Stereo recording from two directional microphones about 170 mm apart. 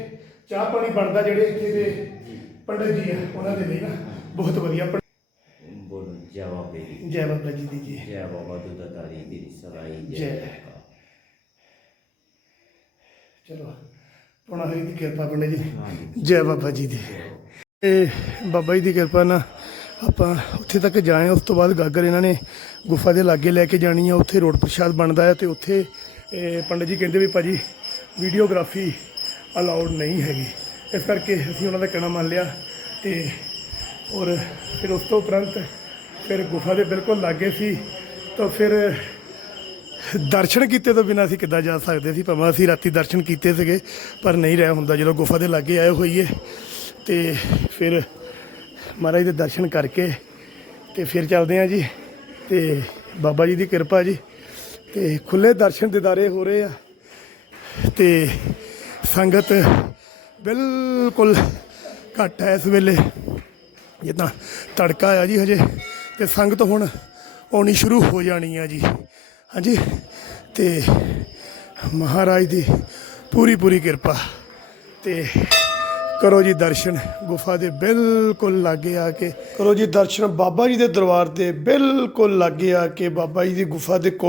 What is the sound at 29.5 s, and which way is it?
Speech, 5° right (ahead or behind).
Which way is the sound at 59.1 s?
50° left (ahead or behind).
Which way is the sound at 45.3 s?
30° left (ahead or behind).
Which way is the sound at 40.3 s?
40° left (ahead or behind).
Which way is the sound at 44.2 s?
55° left (ahead or behind).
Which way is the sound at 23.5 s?
40° left (ahead or behind).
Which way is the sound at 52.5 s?
15° left (ahead or behind).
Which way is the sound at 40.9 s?
35° left (ahead or behind).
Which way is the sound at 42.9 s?
60° left (ahead or behind).